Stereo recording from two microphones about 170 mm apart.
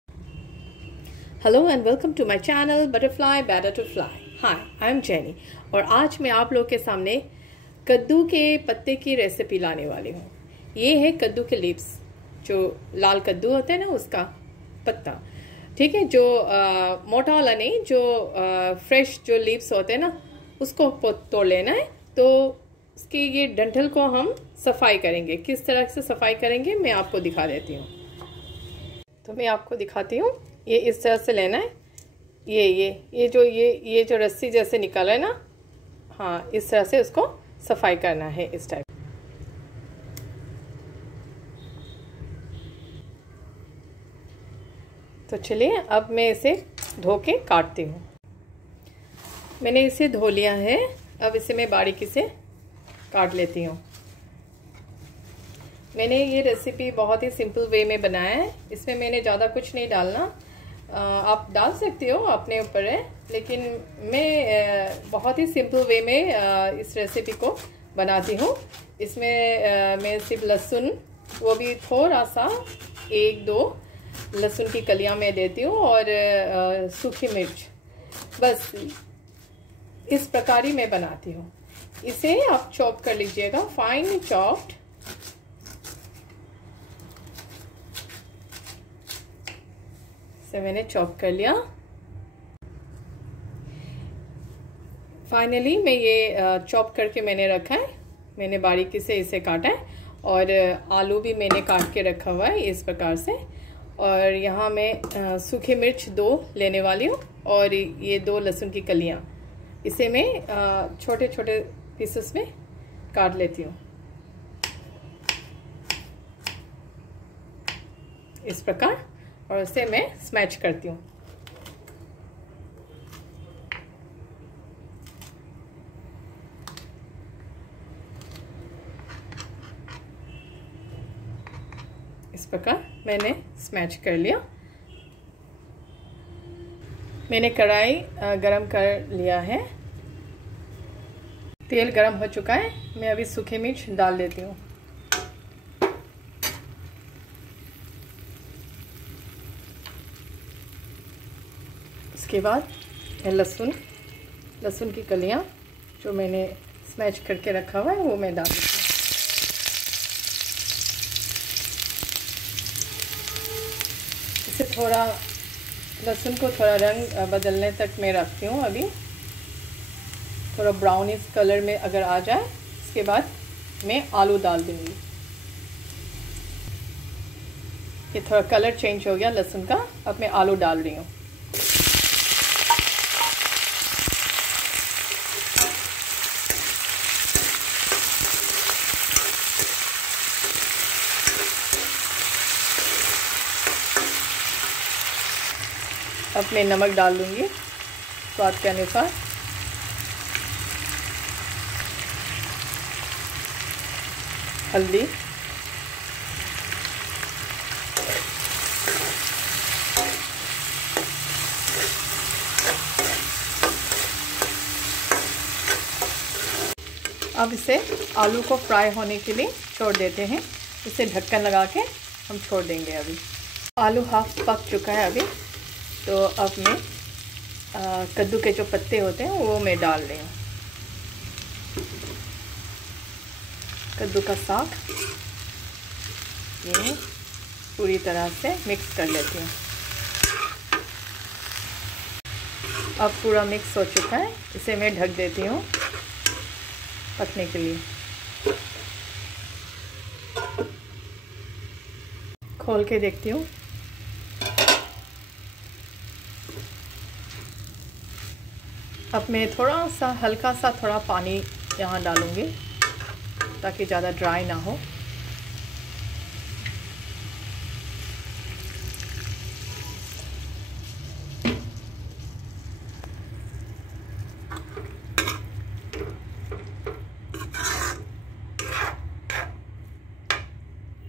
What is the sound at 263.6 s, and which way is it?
Speech, centre (ahead or behind).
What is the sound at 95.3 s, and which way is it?
Speech, 60° left (ahead or behind).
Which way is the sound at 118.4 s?
60° left (ahead or behind).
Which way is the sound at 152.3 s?
5° right (ahead or behind).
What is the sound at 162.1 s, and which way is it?
Frying, 5° left (ahead or behind).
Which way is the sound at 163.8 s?
5° right (ahead or behind).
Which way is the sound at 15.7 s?
55° left (ahead or behind).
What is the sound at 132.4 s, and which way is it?
A woman's voice, 60° left (ahead or behind).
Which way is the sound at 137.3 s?
10° right (ahead or behind).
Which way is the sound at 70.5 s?
50° left (ahead or behind).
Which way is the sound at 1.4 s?
55° left (ahead or behind).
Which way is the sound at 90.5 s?
55° left (ahead or behind).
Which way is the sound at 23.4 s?
55° left (ahead or behind).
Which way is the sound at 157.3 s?
5° right (ahead or behind).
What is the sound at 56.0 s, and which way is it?
A woman's voice, 50° left (ahead or behind).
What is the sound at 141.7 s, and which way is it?
A woman's voice, centre (ahead or behind).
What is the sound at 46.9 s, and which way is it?
A woman's voice, 5° left (ahead or behind).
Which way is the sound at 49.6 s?
45° left (ahead or behind).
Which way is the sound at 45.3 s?
5° left (ahead or behind).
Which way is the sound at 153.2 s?
10° right (ahead or behind).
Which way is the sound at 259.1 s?
5° left (ahead or behind).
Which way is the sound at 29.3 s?
Centre (ahead or behind).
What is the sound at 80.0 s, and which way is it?
Speech, 50° left (ahead or behind).